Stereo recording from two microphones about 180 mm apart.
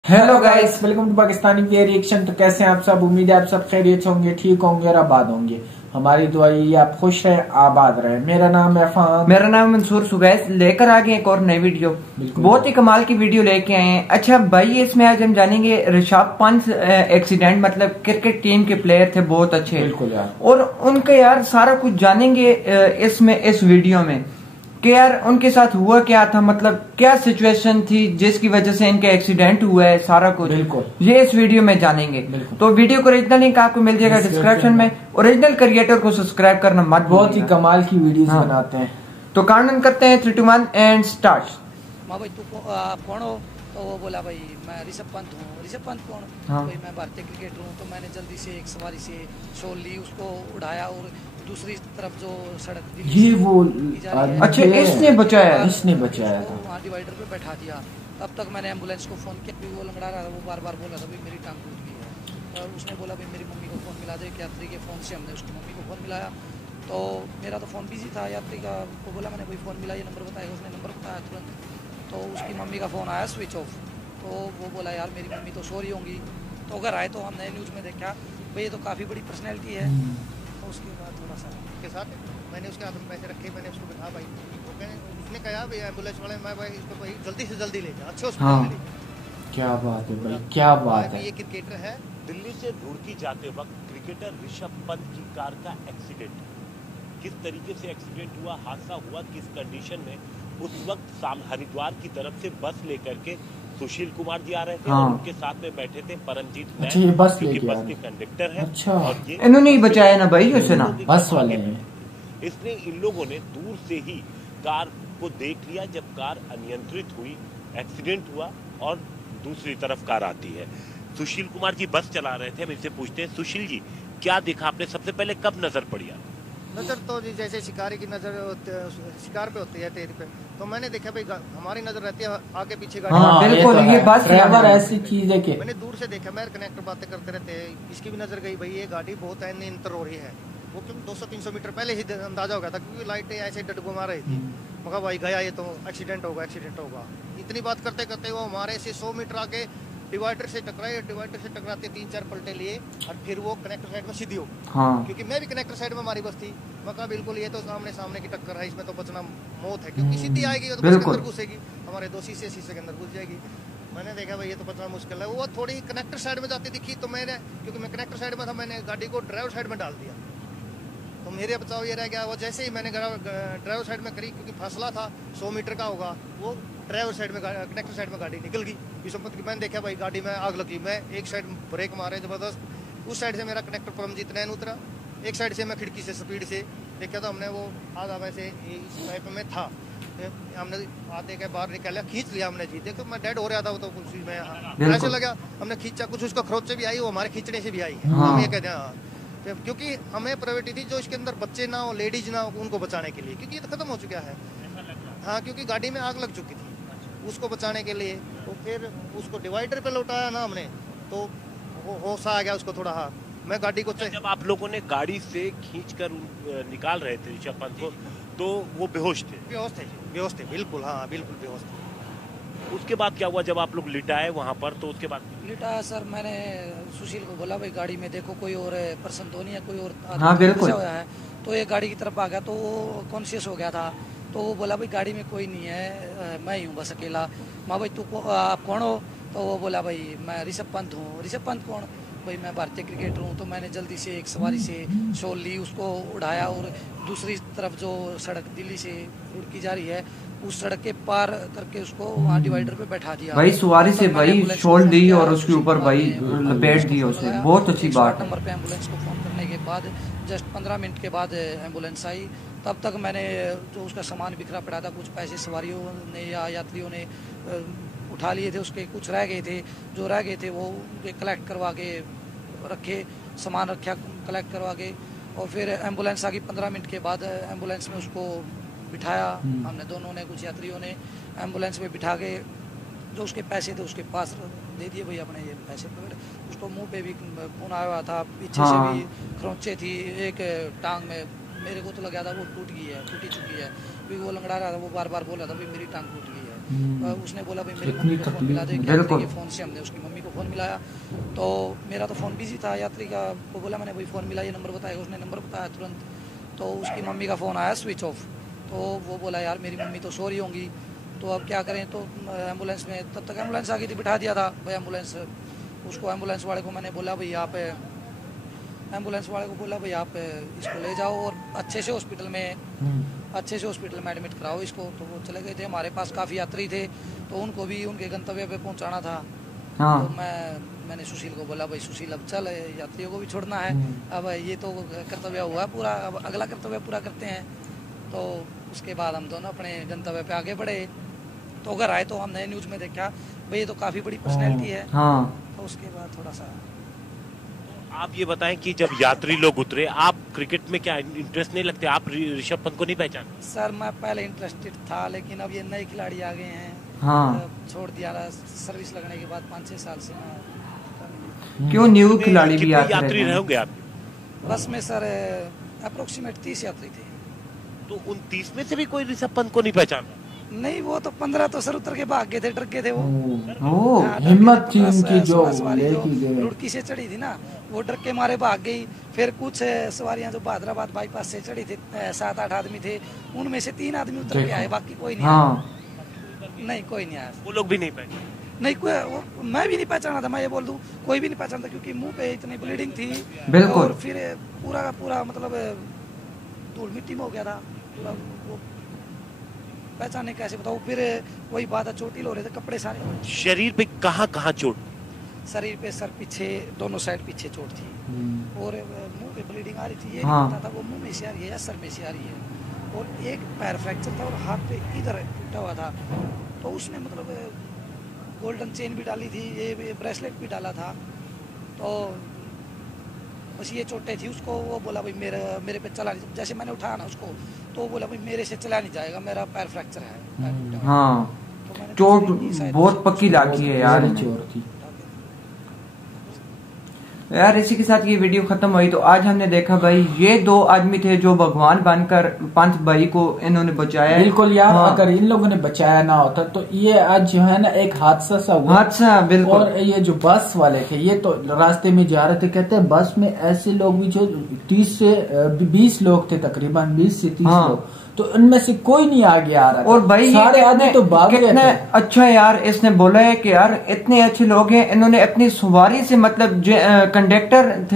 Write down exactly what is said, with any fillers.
Hello guys, welcome to Pakistani के reaction. तो कैसे हैं आप सब? उम्मीद है आप सब खैरियत होंगे, ठीक होंगे और आबाद होंगे। हमारी दुआ ये आप खुश हैं, आबाद रहे। मेरा नाम है अफान, मेरा नाम मंसूर। सुगैस लेकर आ गए एक और नई वीडियो, बहुत ही कमाल की वीडियो लेके आए हैं। अच्छा भाई, इसमें आज हम जानेंगे ऋषभ पंत एक्सीडेंट, मतलब क्रिकेट टीम के प्लेयर थे बहुत अच्छे, बिल्कुल यार, और उनका यार सारा कुछ जानेंगे इसमें इस वीडियो में कि यार उनके साथ हुआ क्या था, मतलब क्या सिचुएशन थी जिसकी वजह से इनका एक्सीडेंट हुआ है, सारा कुछ बिल्कुल ये इस वीडियो में जानेंगे। तो वीडियो को ओरिजिनल लिंक आपको मिल जाएगा डिस्क्रिप्शन में। ओरिजिनल क्रिएटर को सब्सक्राइब करना मत, बहुत ही कमाल की वीडियोस हाँ। बनाते हैं। तो काउंटडाउन करते हैं, three to one and start. भाई तू कौन हो? तो वो बोला भाई मैं ऋषभ पंत हूँ। ऋषभ पंत कौन? हाँ। भाई मैं भारतीय क्रिकेटर हूँ। तो मैंने जल्दी से एक सवारी से शॉल ली, उसको उड़ाया और दूसरी तरफ जो सड़क ये वो अच्छा इसने बचाया इसने बचाया था, वहाँ डिवाइडर पे बैठा दिया। तब तक मैंने एम्बुलेंस को फोन किया, वो लंगड़ा रहा था, वो बार बार बोला था भाई मेरी टांग टूट गई है। और उसने बोला भाई मेरी मम्मी को फ़ोन मिला दे। यात्री के फ़ोन से हमने उसकी मम्मी को फ़ोन मिलाया, तो मेरा तो फ़ोन बिजी था। यात्री का को बोला मैंने भाई फ़ोन मिला, ये नंबर बताया। उसने नंबर बताया तुरंत, तो उसकी मम्मी का फ़ोन आया स्विच ऑफ। तो वो बोला यार मेरी मम्मी तो सो रही होंगी। तो अगर आए तो हमने न्यूज़ में देखा भाई ये तो काफ़ी बड़ी पर्सनैलिटी है। तो उसके बाद थोड़ा सा के साथ मैंने उसके हाथ में पैसे रखे, मैंने उसको बिठा भाई, तो कहने उसने कहा भाई एम्बुलेंस वाले मैं भाई इसको भाई जल्दी से जल्दी ले जा, अच्छे हॉस्पिटल में ले जा। क्या बात है भाई, क्या बात है। ये क्रिकेटर है। दिल्ली से रुड़की जाते वक्त क्रिकेटर ऋषभ पंत की कार का एक्सीडेंट, किस तरीके से एक्सीडेंट हुआ, हादसा हुआ किस कंडीशन में, उस वक्त हरिद्वार की तरफ से बस लेकर के सुशील कुमार जी आ रहे थे हाँ। और उनके साथ में बैठे थे परमजीत नैन, अच्छा, ये बस जो कि बस के कंडक्टर है। अच्छा। और ये इन्होंने ही बचाया ना भाई, उसे ना बस वाले ने। इसलिए इन लोगों ने दूर से ही कार को देख लिया। जब कार अनियंत्रित हुई, एक्सीडेंट हुआ और दूसरी तरफ कार आती है। सुशील कुमार जी बस चला रहे थे, हम इनसे पूछते हैं सुशील जी क्या देखा आपने? सबसे पहले कब नजर पड़ी? नज़र तो जैसे शिकारी की नज़र शिकार पे होती है तेरी पे, तो मैंने देखा भाई हमारी नज़र रहती है आगे पीछे गाड़ी। हाँ, बिल्कुल ये बस ड्राइवर ऐसी चीज है कि मैंने दूर से देखा, मैं कनेक्टर बातें करते रहते हैं, इसकी भी नज़र गई भाई ये गाड़ी बहुत अनियंत्रित हो रही है। वो क्यों दो सौ तीन सौ मीटर पहले ही अंदाजा हो गया था, क्योंकि लाइटें ऐसे डडगुमा रही थी। मगर भाई गया ये तो एक्सीडेंट होगा एक्सीडेंट होगा। इतनी बात करते करते वो हमारे से सौ मीटर आगे डिवाइडर से टकराए, डिवाइडर से टकराते तीन चार पलटे लिए और फिर वो कनेक्टर साइड में सीधी हो हाँ। क्योंकि मैं भी कनेक्टर साइड में हमारी बस थी। मैं कहा बिल्कुल ये तो सामने सामने की टक्कर है, इसमें तो बचना मौत है, क्योंकि सीधी आएगी तो बस के अंदर घुसेगी, हमारे दो शीशे शीशे के अंदर घुस जाएगी। मैंने देखा भाई ये तो बचना मुश्किल है। वो थोड़ी कनेक्टर साइड में जाती दिखी, तो मैंने क्योंकि मैं कनेक्टर साइड में था, मैंने गाड़ी को ड्राइवर साइड में डाल दिया। तो मेरे बचाव ये रह गया, वो जैसे ही मैंने ड्राइवर साइड में करी, क्योंकि फासला था सौ मीटर का होगा, वो ड्राइवर साइड में कनेक्टर साइड में गाड़ी निकल गई। विश्वपत की मैंने देखा भाई गाड़ी में आग लगी। मैं एक साइड ब्रेक मारे जबरदस्त, उस साइड से मेरा कनेक्टर परमजीत नैन उतरा, एक साइड से मैं खिड़की से स्पीड से देखा तो हमने वो आधा वैसे इस टाइप में था, हमने आते के बाहर निकाला, खींच लिया हमने जी। देखो मैं डेड हो रहा था, वो तो कुछ में ऐसे लगा, हमने खींचा, कुछ उसका खरोच से भी आई, वो हमारे खींचने से भी आई। हम ये कहते हैं क्योंकि हमें प्रायोरिटी थी जो इसके अंदर बच्चे ना हो, लेडीज ना हो, उनको बचाने के लिए, क्योंकि ये तो खत्म हो चुका है हाँ, क्योंकि गाड़ी में आग लग चुकी थी, उसको बचाने के लिए। तो फिर उसको डिवाइडर पे लौटाया ना हमने, तो वो होश आ गया उसको थोड़ा। हाँ, मैं गाड़ी को जब आप लोगों ने गाड़ी से खींचकर निकाल रहे थे ऋषभ पंत को, तो वो बेहोश थे? बेहोश थे बेहोश थे बिल्कुल हाँ, बिल्कुल बेहोश थे। उसके बाद क्या हुआ जब आप लोग लिटाए वहाँ पर? तो उसके बाद लिटाया सर, मैंने सुशील को बोला भाई गाड़ी में देखो कोई और पर्सन तो नहीं है, कोई और हाँ, बिल्कुल होया है। तो ये गाड़ी की तरफ आ गया, तो वो कॉन्शियस हो गया था। तो वो बोला भाई गाड़ी में कोई नहीं है, मैं ही हूँ बस अकेला। माँ भाई तू आप कौन हो? तो वो बोला भाई मैं ऋषभ पंत हूँ। ऋषभ पंत कौन? भाई मैं भारतीय क्रिकेटर हूँ। तो मैंने जल्दी से एक सवारी से शॉल ली, उसको उड़ाया और दूसरी तरफ जो सड़क दिल्ली से फ्रूट की जा रही है, उस सड़क के पार करके उसको वहाँ डिवाइडर पे बैठा दिया भाई, सवारी से भाई छोड़ दी और उसके ऊपर भाई लपेट दिया उसे। बहुत अच्छी बात है। नंबर पे एम्बुलेंस को फोन करने के बाद जस्ट पंद्रह मिनट के बाद एम्बुलेंस आई। तब तक मैंने जो उसका सामान बिखरा पड़ा था, कुछ पैसे सवारियों ने या यात्रियों ने उठा लिए थे, उसके कुछ रह गए थे, जो रह गए थे वो कलेक्ट करवा के रखे, सामान रखा कलेक्ट करवा के, और फिर एम्बुलेंस आ गई। पंद्रह मिनट के बाद एम्बुलेंस में उसको बिठाया हमने, दोनों ने, कुछ यात्रियों ने एम्बुलेंस में बिठा के जो उसके पैसे थे उसके पास दे दिए, भाई अपने ये पैसे पकड़े। उसको मुंह पे भी खून आया हुआ था, पीछे हाँ। से भी खरोंचे थी, एक टांग में मेरे को तो लगा था वो टूट गई है, टूटी चुकी है, फिर वो लंगड़ा रहा था, वो बार बार बोल रहा था भाई मेरी टांग टूट गई है। उसने बोला भाई मेरी मम्मी को फोन मिला दे, के फोन से हमने उसकी मम्मी को फोन मिलाया, तो मेरा तो फोन बिजी था, यात्री का को बोला मैंने भाई फोन मिला, ये नंबर बताया, उसने नंबर बताया तुरंत, तो उसकी मम्मी का फ़ोन आया स्विच ऑफ, तो वो बोला यार मेरी मम्मी तो सो रही होंगी, तो अब क्या करें। तो एम्बुलेंस में, तब तक एम्बुलेंस आ गई थी, बिठा दिया था भाई एम्बुलेंस, उसको एम्बुलेंस वाले को मैंने बोला भाई आप एम्बुलेंस वाले को बोला भाई आप इसको ले जाओ और अच्छे से हॉस्पिटल में अच्छे से हॉस्पिटल में एडमिट कराओ इसको। तो वो चले गए थे, हमारे पास काफ़ी यात्री थे, तो उनको भी उनके गंतव्य पे पहुंचाना था। हाँ। तो मैं मैंने सुशील को बोला भाई सुशील अब चल, यात्रियों को भी छोड़ना है, अब ये तो कर्तव्य हुआ पूरा, अब अगला कर्तव्य पूरा करते हैं। तो उसके बाद हम दोनों अपने गंतव्य पे आगे बढ़े। तो अगर आए तो हमने न्यूज़ में देखा भाई ये तो काफ़ी बड़ी पर्सनैलिटी है। हाँ। तो उसके बाद थोड़ा सा आप ये बताएं कि जब यात्री लोग उतरे, आप क्रिकेट में क्या इंटरेस्ट नहीं लगते, आप ऋषभ पंत को नहीं पहचान? सर मैं पहले इंटरेस्टेड था, लेकिन अब ये नए खिलाड़ी आ गए हैं। हाँ। छोड़ दिया, सर्विस लगने के बाद पाँच छह साल से मैं। क्यों न्यू खिलाड़ी भी आते हैं? यात्री रहोगे आप बस में? सर अप्रोक्सीमेट तीस यात्री थे। तो उन तीस में से भी कोई ऋषभ पंत को नहीं पहचान? नहीं, वो तो पंद्रह तो सर उतर के भाग गए थे, डर गए थे वो। ओ, हिम्मत थी उनकी जो रुड़की से चढ़ी थी ना, वो डर के मारे भाग गई। फिर कुछ सवारियां जो बहादुराबाद बाईपास से चढ़ी थी, सात आठ आदमी थे, उनमें से तीन आदमी उतर के आए, बाकी कोई नहीं हाँ। आया। नहीं कोई नहीं आया। वो लोग भी नहीं पहचाने? नहीं कोई, वो मैं भी नहीं पहचाना था, मैं ये बोल दूं कोई भी नहीं पहचानता, क्योंकि मुंह पे इतनी ब्लीडिंग थी और फिर पूरा का पूरा मतलब धूल मिट्टी में हो गया था पूरा, वो पहचाने कैसे बताओ। फिर वही बात है, चोटिल हो रहे थे, कपड़े सारे। शरीर पे कहाँ कहाँ चोट? शरीर पे सर पीछे, दोनों साइड पीछे चोट थी, और मुंह पे ब्लीडिंग आ रही थी। ये हाँ। नहीं पता था वो मुंह में से आ रही है या सर में से आ रही है, और एक पैर फ्रैक्चर था और हाथ पे इधर टूटा हुआ था। तो उसने मतलब गोल्डन चेन भी डाली थी, ये ब्रेसलेट भी डाला था, तो बस ये चोटें थी उसको। वो बोला भाई मेरे मेरे पे चला नहीं, जैसे मैंने उठाया ना उसको, तो वो बोला भाई मेरे से चला नहीं जाएगा, मेरा पैर फ्रैक्चर है। हाँ। तो चोट बहुत पक्की लागी है यार चोट की। यार इसी के साथ ये वीडियो खत्म हुई। तो आज हमने देखा भाई ये दो आदमी थे जो भगवान बनकर पंत भाई को इन्होंने बचाया। बिल्कुल यार। हाँ। अगर इन लोगों ने बचाया ना होता तो ये आज जो है ना एक हादसा सा हुआ। हादसा बिल्कुल। और ये जो बस वाले थे, ये तो रास्ते में जा रहे थे, कहते हैं बस में ऐसे लोग भी जो तीस से बीस लोग थे, तकरीबन बीस से तीस हाँ। लोग, तो उनमें से कोई नहीं आगे आ रहा। और भाई सारे आदमी तो भाग गए थे। अच्छा यार इसने बोला है कि यार इतने अच्छे लोग हैं, इन्होंने अपनी सवारी से मतलब कंडक्टर थे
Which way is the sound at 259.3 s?
Centre (ahead or behind).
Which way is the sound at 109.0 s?
5° left (ahead or behind).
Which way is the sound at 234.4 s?
Centre (ahead or behind).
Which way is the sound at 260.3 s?
Centre (ahead or behind).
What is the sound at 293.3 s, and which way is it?
Speech, centre (ahead or behind).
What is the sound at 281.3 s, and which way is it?
Speech, centre (ahead or behind).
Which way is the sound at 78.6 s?
Centre (ahead or behind).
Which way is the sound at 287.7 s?
Centre (ahead or behind).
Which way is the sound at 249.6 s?
Centre (ahead or behind).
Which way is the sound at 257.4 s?
10° left (ahead or behind).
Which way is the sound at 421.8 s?
Centre (ahead or behind).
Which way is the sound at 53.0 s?
30° right (ahead or behind).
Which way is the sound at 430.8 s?
10° left (ahead or behind).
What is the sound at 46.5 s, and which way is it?
Speech, 5° left (ahead or behind).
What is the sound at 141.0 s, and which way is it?
Speech, centre (ahead or behind).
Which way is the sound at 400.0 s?
Centre (ahead or behind).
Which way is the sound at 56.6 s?
Centre (ahead or behind).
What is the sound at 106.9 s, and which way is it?
Speech, 25° right (ahead or behind).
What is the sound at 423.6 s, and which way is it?
Speech, centre (ahead or behind).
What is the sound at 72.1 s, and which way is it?
Speech, centre (ahead or behind).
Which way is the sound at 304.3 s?
Centre (ahead or behind).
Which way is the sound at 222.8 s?
Centre (ahead or behind).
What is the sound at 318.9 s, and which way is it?
Speech, centre (ahead or behind).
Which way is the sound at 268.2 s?
Centre (ahead or behind).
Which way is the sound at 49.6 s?
Centre (ahead or behind).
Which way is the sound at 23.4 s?
5° left (ahead or behind).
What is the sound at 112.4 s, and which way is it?
Speech, centre (ahead or behind).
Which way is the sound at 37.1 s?
30° right (ahead or behind).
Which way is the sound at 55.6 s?
30° right (ahead or behind).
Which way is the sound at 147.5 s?
Centre (ahead or behind).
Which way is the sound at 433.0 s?
10° left (ahead or behind).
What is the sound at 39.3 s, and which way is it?
Speech, 10° left (ahead or behind).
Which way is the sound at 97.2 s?
Centre (ahead or behind).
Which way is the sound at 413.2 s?
Centre (ahead or behind).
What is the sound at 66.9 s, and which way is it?
Speech, centre (ahead or behind).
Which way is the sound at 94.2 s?
Centre (ahead or behind).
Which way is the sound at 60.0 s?
Centre (ahead or behind).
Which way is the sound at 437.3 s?
10° left (ahead or behind).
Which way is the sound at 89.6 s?
25° right (ahead or behind).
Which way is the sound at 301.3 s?
Centre (ahead or behind).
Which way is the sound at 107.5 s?
Centre (ahead or behind).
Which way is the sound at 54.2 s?
5° left (ahead or behind).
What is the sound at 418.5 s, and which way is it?
Speech, centre (ahead or behind).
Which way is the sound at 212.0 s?
Centre (ahead or behind).